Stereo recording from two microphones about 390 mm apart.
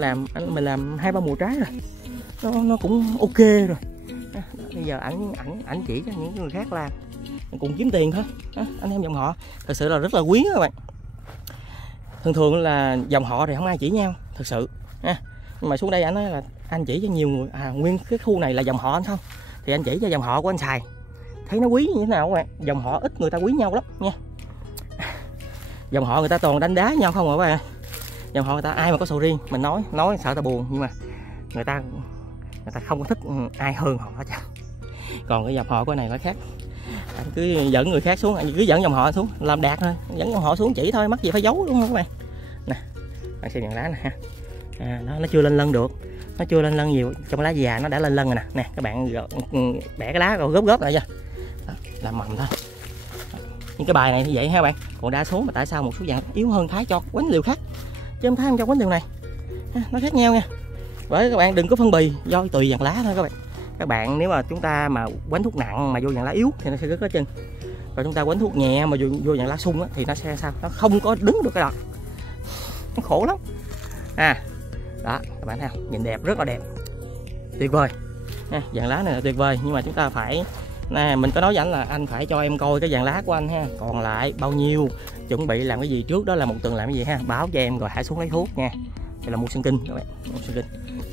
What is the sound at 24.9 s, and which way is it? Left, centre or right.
Music, centre.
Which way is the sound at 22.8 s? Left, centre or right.
Centre.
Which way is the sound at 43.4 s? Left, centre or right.
Centre.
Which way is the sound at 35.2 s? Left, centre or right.
Centre.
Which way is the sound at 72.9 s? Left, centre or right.
Centre.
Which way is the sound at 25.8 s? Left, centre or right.
Centre.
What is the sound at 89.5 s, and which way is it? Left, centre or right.
Speech, centre.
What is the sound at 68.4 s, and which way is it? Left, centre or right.
Speech, centre.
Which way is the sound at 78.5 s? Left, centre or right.
Centre.